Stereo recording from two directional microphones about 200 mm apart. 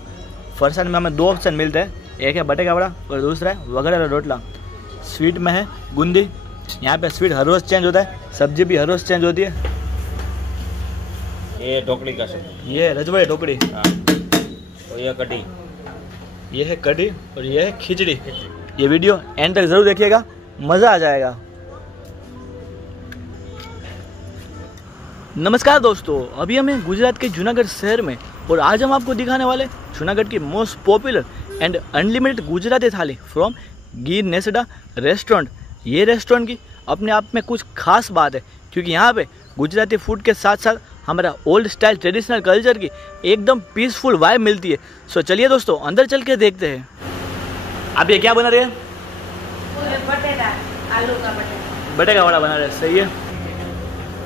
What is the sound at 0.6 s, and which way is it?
Speech, 15° left (ahead or behind).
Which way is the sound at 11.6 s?
30° right (ahead or behind).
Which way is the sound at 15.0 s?
25° right (ahead or behind).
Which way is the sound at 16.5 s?
25° left (ahead or behind).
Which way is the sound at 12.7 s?
15° left (ahead or behind).